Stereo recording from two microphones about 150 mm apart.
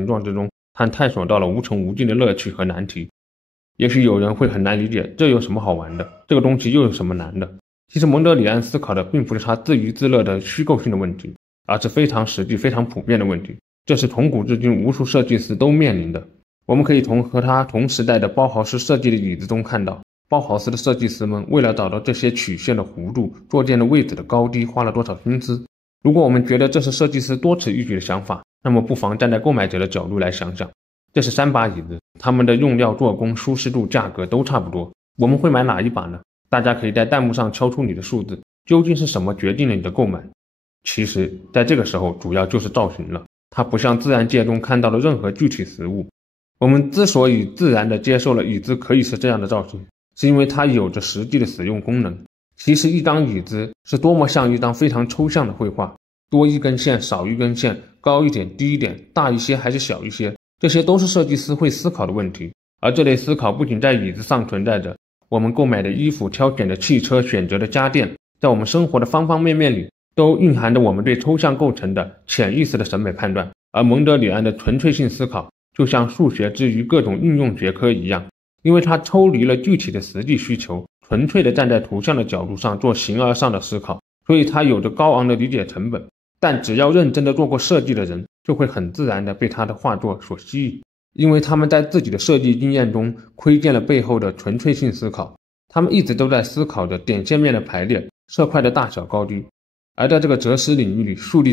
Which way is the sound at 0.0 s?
5° left (ahead or behind).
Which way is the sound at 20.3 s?
25° left (ahead or behind).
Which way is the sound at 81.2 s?
15° left (ahead or behind).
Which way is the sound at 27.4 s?
10° left (ahead or behind).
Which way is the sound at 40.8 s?
10° left (ahead or behind).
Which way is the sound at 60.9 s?
30° left (ahead or behind).